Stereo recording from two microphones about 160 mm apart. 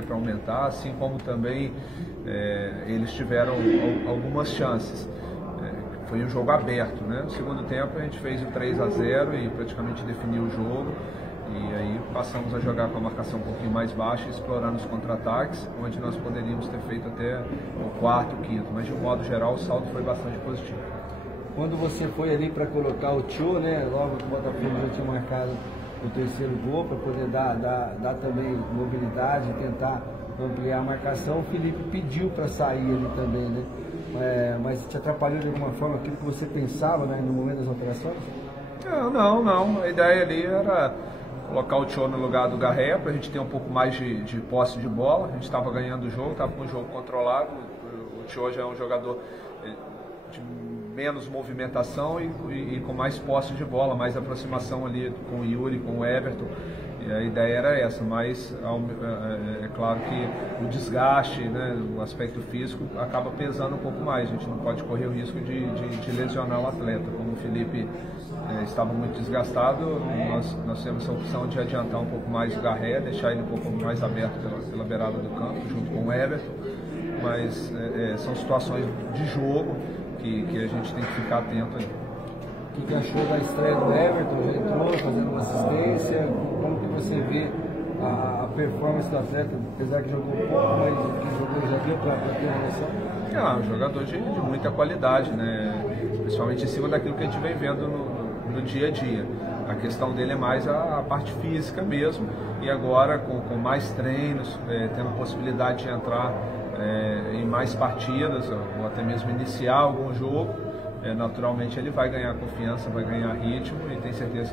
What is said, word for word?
para aumentar, assim como também é, eles tiveram algumas chances. É, foi um jogo aberto, né? No segundo tempo a gente fez o três a zero e praticamente definiu o jogo. E aí passamos a jogar com a marcação um pouquinho mais baixa, explorando os contra-ataques, onde nós poderíamos ter feito até o quarto, o quinto. Mas de um modo geral o saldo foi bastante positivo. Quando você foi ali para colocar o Tio, né? Logo que o Botafogo já tinha marcado o terceiro gol, para poder dar, dar, dar também mobilidade e tentar ampliar a marcação, o Felipe pediu para sair ali também, né? É, mas te atrapalhou de alguma forma aquilo que você pensava, né, no momento das alterações? Não, não, não. A ideia ali era colocar o Tio no lugar do Garré, para a gente ter um pouco mais de, de posse de bola. A gente estava ganhando o jogo, estava com o jogo controlado. O Tio já é um jogador de menos movimentação e, e, e com mais posse de bola, mais aproximação ali com o Yuri, com o Everton. E a ideia era essa, mas é, é claro que o desgaste, né, o aspecto físico acaba pesando um pouco mais. A gente não pode correr o risco de, de, de lesionar o atleta. Como o Felipe é, estava muito desgastado, nós, nós temos a opção de adiantar um pouco mais o Garré, deixar ele um pouco mais aberto pela, pela beirada do campo, junto com o Everton. Mas é, é, são situações de jogo que, que a gente tem que ficar atento aí. O que, que achou da estreia do Everton? Já entrou fazendo uma assistência? Como que você vê a, a performance do atleta, apesar que jogou um pouco, mas que jogou já deu para ter uma noção? É um jogador de, de muita qualidade, né? Principalmente em cima daquilo que a gente vem vendo no, no dia a dia. A questão dele é mais a, a parte física mesmo, e agora com, com mais treinos, é, tendo possibilidade de entrar é, em mais partidas, ou até mesmo iniciar algum jogo, é, naturalmente ele vai ganhar confiança, vai ganhar ritmo, e tem certeza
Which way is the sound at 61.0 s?
5° left (ahead or behind).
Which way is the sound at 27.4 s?
35° left (ahead or behind).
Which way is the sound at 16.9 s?
Centre (ahead or behind).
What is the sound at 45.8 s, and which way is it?
A man's voice, centre (ahead or behind).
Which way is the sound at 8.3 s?
Centre (ahead or behind).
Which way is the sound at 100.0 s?
Centre (ahead or behind).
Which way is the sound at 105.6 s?
Centre (ahead or behind).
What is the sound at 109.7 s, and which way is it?
Speech, centre (ahead or behind).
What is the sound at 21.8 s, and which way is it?
A man's voice, 35° left (ahead or behind).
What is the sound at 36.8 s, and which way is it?
A man's voice, 35° left (ahead or behind).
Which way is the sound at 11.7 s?
Centre (ahead or behind).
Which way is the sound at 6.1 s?
Centre (ahead or behind).